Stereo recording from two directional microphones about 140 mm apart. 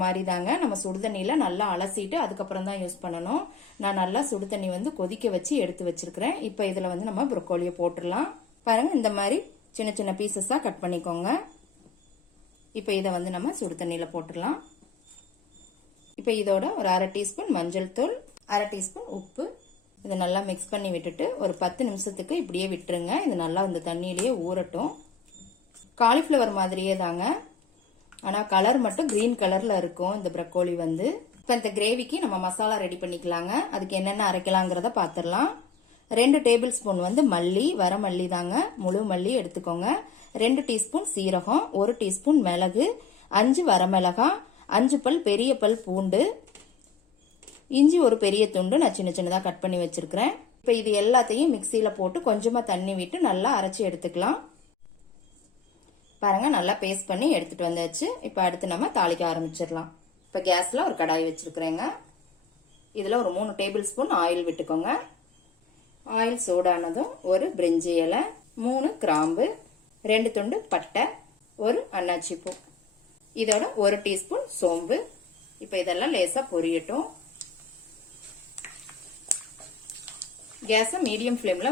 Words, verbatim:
மாதிரி தாங்க நம்ம சுடுதண்ணியில நல்லா அலசிட்டு அதுக்கப்புறம் தான் யூஸ் பண்ணணும். நான் நல்லா சுடுதண்ணி வந்து கொதிக்க வச்சு எடுத்து வச்சிருக்கிறேன். இப்போ இதுல வந்து நம்ம ப்ரோக்கோலியை போட்டுடலாம். பாருங்க, இந்த மாதிரி சின்ன சின்ன பீசஸா கட் பண்ணிக்கோங்க. இப்போ இதை வந்து நம்ம சுடுதண்ணியில போட்டுடலாம். இப்போ இதோட ஒரு அரை டீஸ்பூன் மஞ்சள் தூள், அரை டீஸ்பூன் உப்பு, இதை நல்லா மிக்ஸ் பண்ணி விட்டுட்டு ஒரு பத்து நிமிஷத்துக்கு இப்படியே விட்டுருங்க. இது நல்லா இந்த தண்ணியிலேயே ஊறட்டும். காலிஃப்ளவர் மாதிரியே தாங்க, ஆனால் கலர் மட்டும் கிரீன் கலர்ல இருக்கும் இந்த ப்ரோக்கோலி வந்து. இப்போ இந்த கிரேவிக்கு நம்ம மசாலா ரெடி பண்ணிக்கலாங்க. அதுக்கு என்னென்ன அரைக்கலாங்கிறத பார்த்துடலாம். ரெண்டு டேபிள் ஸ்பூன் வந்து மல்லி, வர மல்லி தாங்க, முழு மல்லி எடுத்துக்கோங்க. ரெண்டு டீஸ்பூன் சீரகம், ஒரு டீஸ்பூன் மிளகு, அஞ்சு வரமிளகாய், அஞ்சு பல் பெரிய பல் பூண்டு, இஞ்சி ஒரு பெரிய துண்டு நான் சின்ன சின்னதாக கட் பண்ணி வச்சிருக்கிறேன். இப்போ இது எல்லாத்தையும் மிக்சியில போட்டு கொஞ்சமா தண்ணி விட்டு நல்லா அரைச்சி எடுத்துக்கலாம். பாருங்க, நல்லா பேஸ்ட் பண்ணி எடுத்துட்டு வந்தாச்சு. இப்போ அடுத்து நம்ம தாளிக்க ஆரம்பிச்சிடலாம். இப்போ கேஸ்ல ஒரு கடாய் வச்சிருக்கிறேங்க. இதுல ஒரு மூணு டேபிள் ஸ்பூன் ஆயில் விட்டுக்கோங்க. ஆயில் சூடானதும் ஒரு பிரிஞ்சி இலை, மூணு கிராம்பு, ரெண்டு துண்டு பட்டை, ஒரு அன்னாச்சி பூ, இதோட ஒரு டீஸ்பூன் சோம்பு. இப்போ இதெல்லாம் லேசா பொரியட்டும். கேஸை மீடியம் ஃப்ளேம்ல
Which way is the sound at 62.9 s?
50° left (ahead or behind).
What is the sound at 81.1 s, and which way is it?
Speech, 45° left (ahead or behind).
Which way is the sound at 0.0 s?
70° left (ahead or behind).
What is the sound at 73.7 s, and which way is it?
Speech, 55° left (ahead or behind).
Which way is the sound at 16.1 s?
65° left (ahead or behind).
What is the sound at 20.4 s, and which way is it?
A woman's voice, 55° left (ahead or behind).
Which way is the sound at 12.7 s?
65° left (ahead or behind).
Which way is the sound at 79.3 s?
20° right (ahead or behind).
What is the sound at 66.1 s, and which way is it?
Speech, 70° left (ahead or behind).